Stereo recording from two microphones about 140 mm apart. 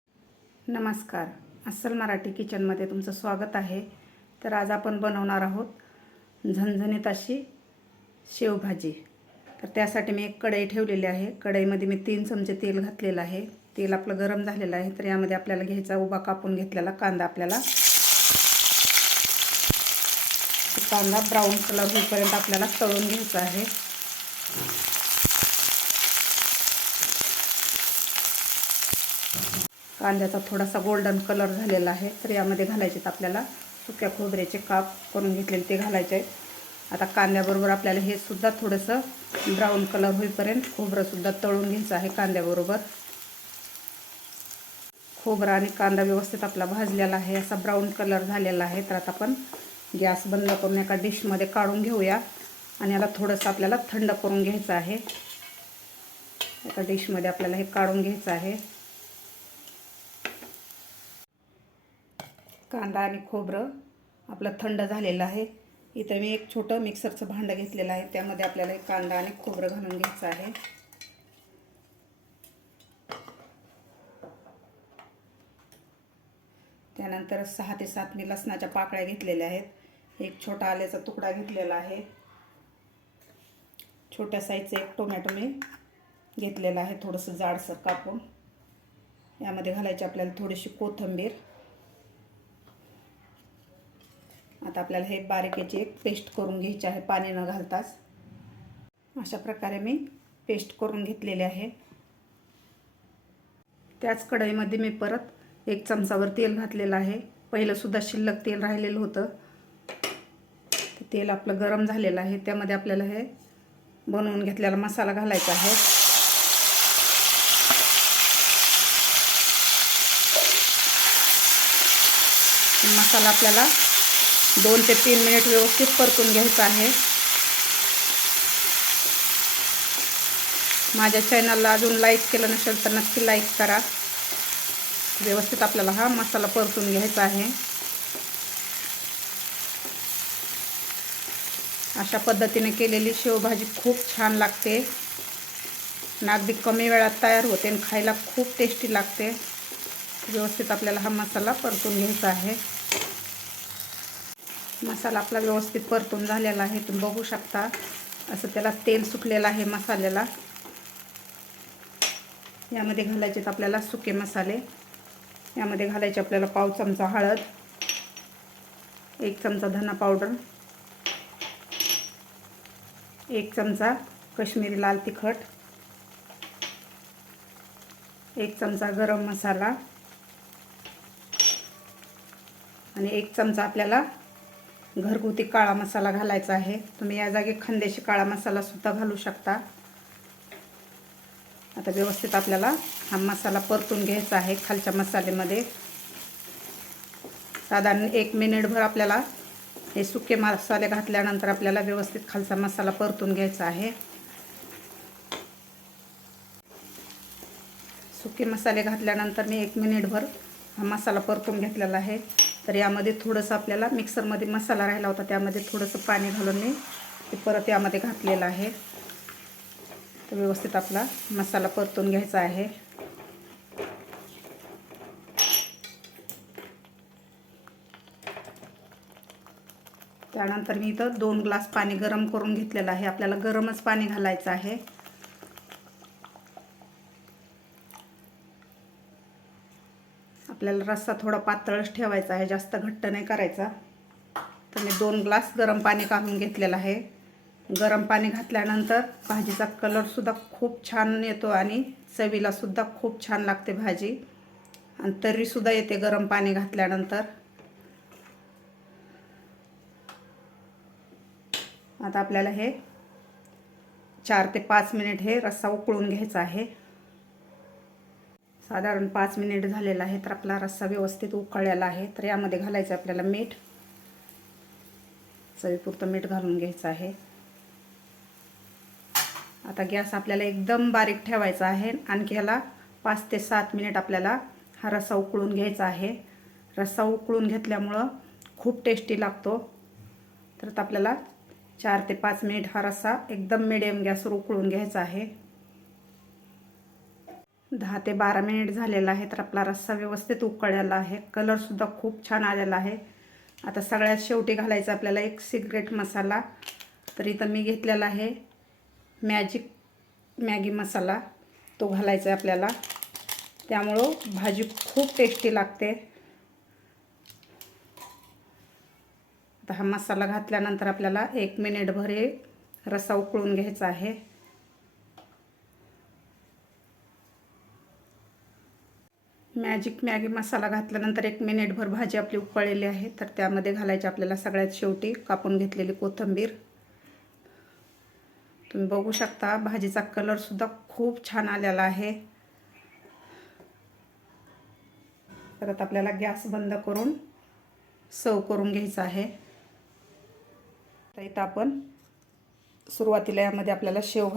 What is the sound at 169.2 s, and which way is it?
A woman's voice, 10° left (ahead or behind).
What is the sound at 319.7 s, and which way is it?
A woman's voice, 5° left (ahead or behind).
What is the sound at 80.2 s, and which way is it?
A woman's voice, 75° right (ahead or behind).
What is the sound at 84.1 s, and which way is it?
Speech, 55° right (ahead or behind).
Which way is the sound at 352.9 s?
15° right (ahead or behind).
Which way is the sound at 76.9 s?
85° right.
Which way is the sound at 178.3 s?
15° left (ahead or behind).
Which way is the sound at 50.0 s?
30° left (ahead or behind).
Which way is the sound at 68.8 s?
90° right.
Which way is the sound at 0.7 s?
10° left (ahead or behind).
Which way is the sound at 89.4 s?
50° right (ahead or behind).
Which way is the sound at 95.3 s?
45° right (ahead or behind).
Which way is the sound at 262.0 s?
25° left (ahead or behind).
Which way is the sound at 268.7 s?
10° left (ahead or behind).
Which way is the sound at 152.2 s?
5° right (ahead or behind).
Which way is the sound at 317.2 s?
90° right.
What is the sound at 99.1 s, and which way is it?
Speech, 15° right (ahead or behind).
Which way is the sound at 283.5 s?
10° left (ahead or behind).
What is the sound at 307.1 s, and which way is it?
A woman's voice, 10° left (ahead or behind).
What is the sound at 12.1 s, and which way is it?
A woman's voice, 20° left (ahead or behind).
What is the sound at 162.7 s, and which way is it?
Frying, 65° left (ahead or behind).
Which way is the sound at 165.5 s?
10° left (ahead or behind).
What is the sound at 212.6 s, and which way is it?
A woman's voice, 5° left (ahead or behind).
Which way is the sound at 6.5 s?
10° left (ahead or behind).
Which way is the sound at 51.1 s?
10° left (ahead or behind).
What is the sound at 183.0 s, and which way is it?
A woman's voice, 10° left (ahead or behind).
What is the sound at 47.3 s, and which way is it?
Speech, 10° left (ahead or behind).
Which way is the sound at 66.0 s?
50° right (ahead or behind).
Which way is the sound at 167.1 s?
15° left (ahead or behind).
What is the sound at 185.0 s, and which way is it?
A woman's voice, 10° left (ahead or behind).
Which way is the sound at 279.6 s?
5° right (ahead or behind).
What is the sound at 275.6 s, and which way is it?
Speech, 5° left (ahead or behind).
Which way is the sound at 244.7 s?
5° right (ahead or behind).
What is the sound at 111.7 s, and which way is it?
Speech, centre (ahead or behind).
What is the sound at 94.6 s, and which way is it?
Speech, 75° right (ahead or behind).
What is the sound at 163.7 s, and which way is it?
Frying, centre (ahead or behind).